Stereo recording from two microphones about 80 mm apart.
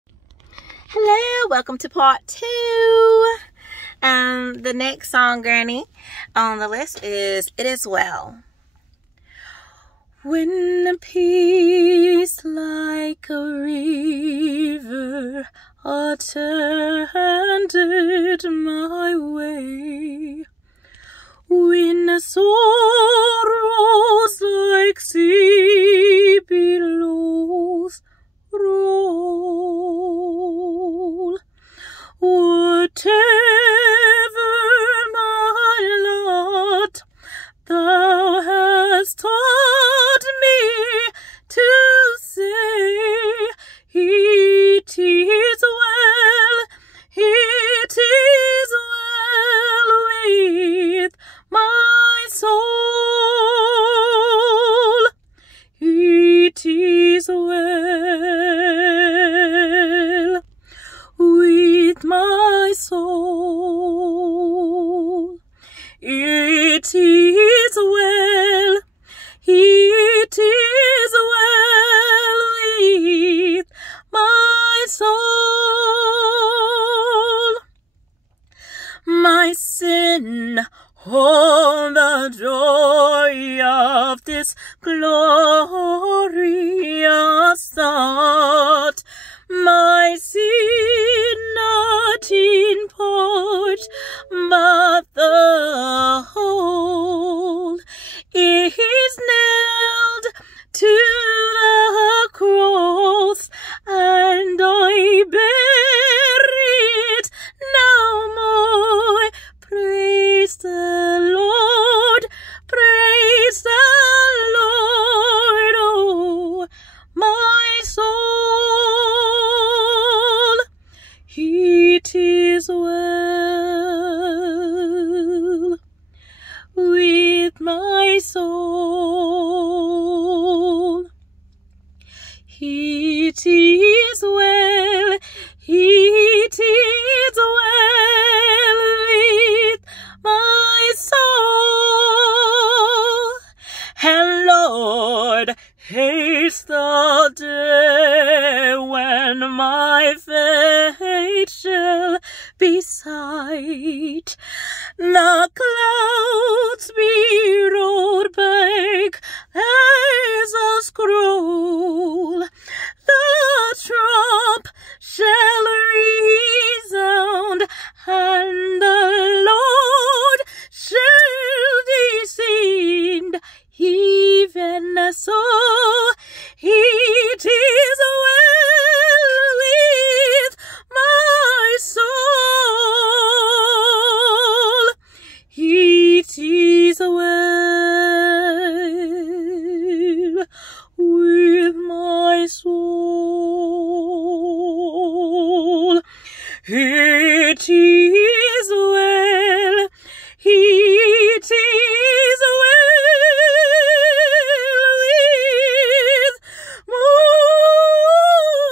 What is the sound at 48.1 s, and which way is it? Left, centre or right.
Music, centre.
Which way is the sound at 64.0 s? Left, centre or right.
Left.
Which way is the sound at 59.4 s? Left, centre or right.
Right.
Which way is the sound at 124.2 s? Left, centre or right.
Left.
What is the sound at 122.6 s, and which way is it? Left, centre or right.
Music, left.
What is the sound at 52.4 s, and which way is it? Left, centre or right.
Music, centre.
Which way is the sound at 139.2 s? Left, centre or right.
Centre.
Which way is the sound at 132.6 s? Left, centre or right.
Centre.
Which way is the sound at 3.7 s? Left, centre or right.
Left.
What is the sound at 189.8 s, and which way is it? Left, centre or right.
Humming, right.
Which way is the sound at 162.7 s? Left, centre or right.
Centre.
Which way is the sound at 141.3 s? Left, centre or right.
Left.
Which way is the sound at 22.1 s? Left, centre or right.
Right.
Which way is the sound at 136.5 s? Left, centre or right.
Left.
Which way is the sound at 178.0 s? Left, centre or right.
Left.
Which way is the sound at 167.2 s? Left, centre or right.
Centre.